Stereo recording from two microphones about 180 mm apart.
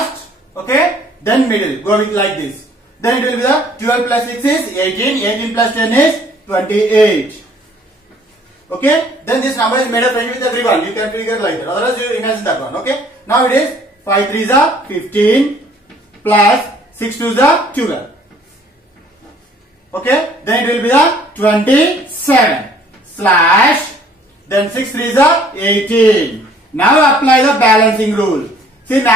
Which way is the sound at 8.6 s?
10° left (ahead or behind).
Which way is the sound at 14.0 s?
15° left (ahead or behind).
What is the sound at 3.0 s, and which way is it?
A man's voice, 15° left (ahead or behind).